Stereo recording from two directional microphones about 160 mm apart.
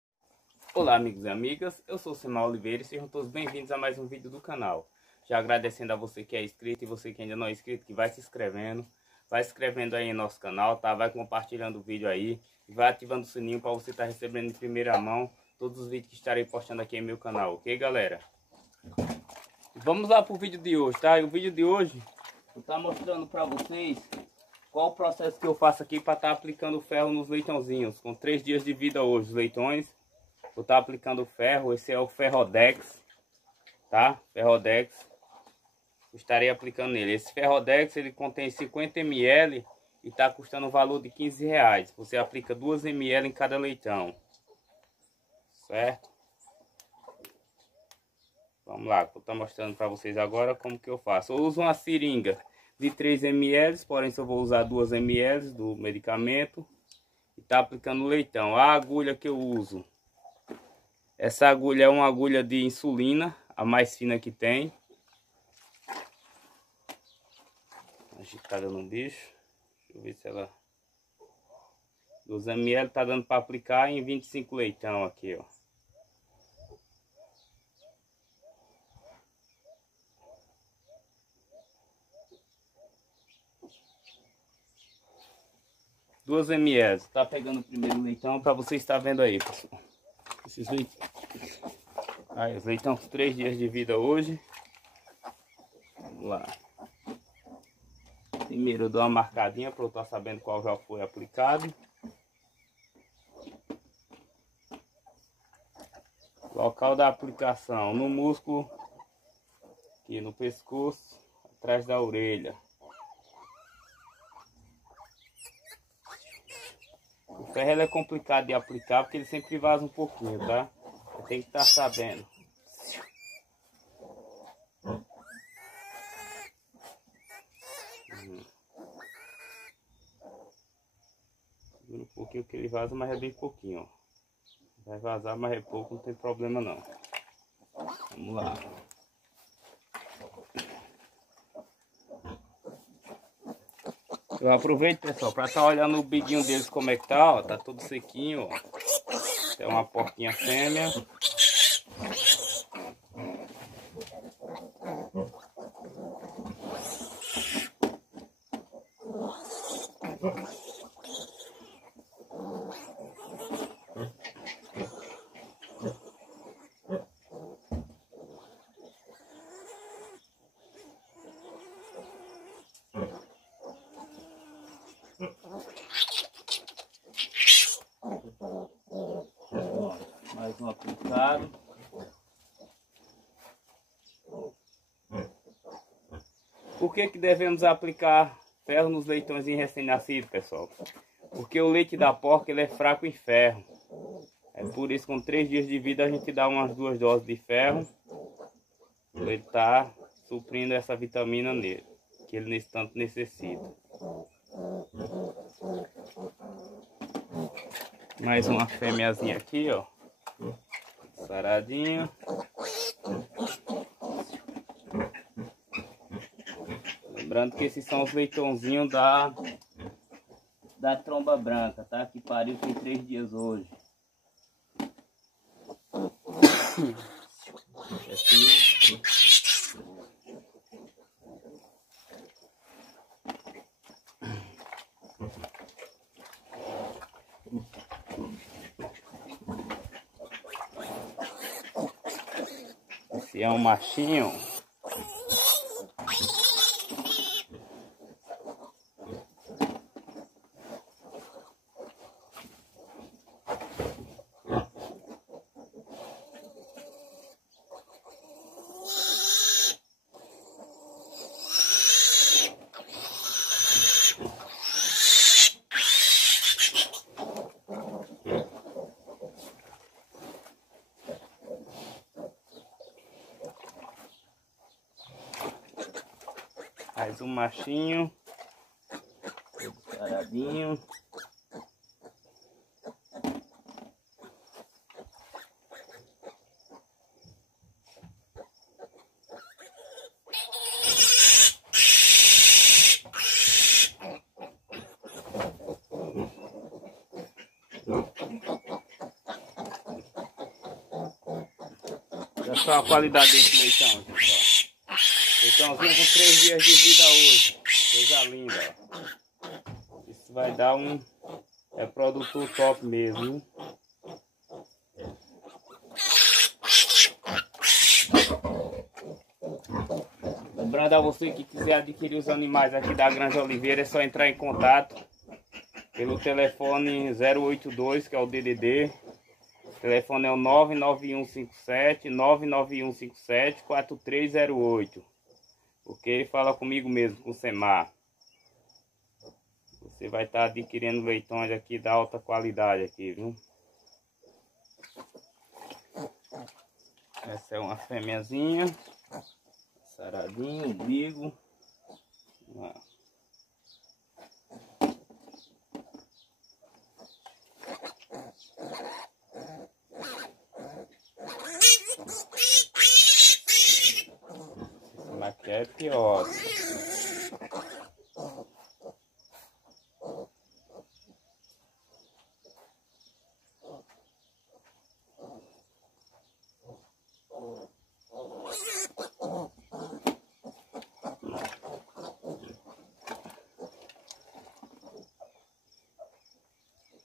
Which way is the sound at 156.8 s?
15° left (ahead or behind).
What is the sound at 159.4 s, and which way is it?
Roaring cats, centre (ahead or behind).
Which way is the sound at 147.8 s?
Centre (ahead or behind).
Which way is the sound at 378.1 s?
20° left (ahead or behind).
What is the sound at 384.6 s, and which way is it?
Bird, 30° left (ahead or behind).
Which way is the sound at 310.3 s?
20° left (ahead or behind).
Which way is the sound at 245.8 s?
10° left (ahead or behind).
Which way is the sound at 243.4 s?
40° right (ahead or behind).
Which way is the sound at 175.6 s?
Centre (ahead or behind).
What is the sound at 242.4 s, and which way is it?
Dog, 75° right (ahead or behind).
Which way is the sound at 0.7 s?
10° left (ahead or behind).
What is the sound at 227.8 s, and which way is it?
Cat, 10° left (ahead or behind).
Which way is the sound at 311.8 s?
25° left (ahead or behind).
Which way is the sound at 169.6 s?
5° left (ahead or behind).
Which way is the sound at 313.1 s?
5° left (ahead or behind).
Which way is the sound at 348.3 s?
20° left (ahead or behind).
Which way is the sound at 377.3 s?
20° left (ahead or behind).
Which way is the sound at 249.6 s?
30° left (ahead or behind).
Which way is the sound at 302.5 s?
Centre (ahead or behind).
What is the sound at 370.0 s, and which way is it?
Owl, 20° left (ahead or behind).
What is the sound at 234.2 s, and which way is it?
Horse, 30° right (ahead or behind).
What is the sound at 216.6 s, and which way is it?
Speech, 20° left (ahead or behind).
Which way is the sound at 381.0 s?
5° right (ahead or behind).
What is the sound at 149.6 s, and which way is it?
Speech, 15° left (ahead or behind).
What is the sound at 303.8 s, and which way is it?
Pig, 5° left (ahead or behind).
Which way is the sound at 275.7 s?
45° right (ahead or behind).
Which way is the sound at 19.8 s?
5° left (ahead or behind).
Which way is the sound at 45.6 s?
Centre (ahead or behind).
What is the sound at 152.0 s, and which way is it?
Pig, 10° left (ahead or behind).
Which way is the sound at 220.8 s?
25° left (ahead or behind).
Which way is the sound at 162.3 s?
10° left (ahead or behind).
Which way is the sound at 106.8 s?
25° left (ahead or behind).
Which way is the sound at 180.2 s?
25° left (ahead or behind).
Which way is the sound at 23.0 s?
35° left (ahead or behind).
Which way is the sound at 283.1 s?
35° left (ahead or behind).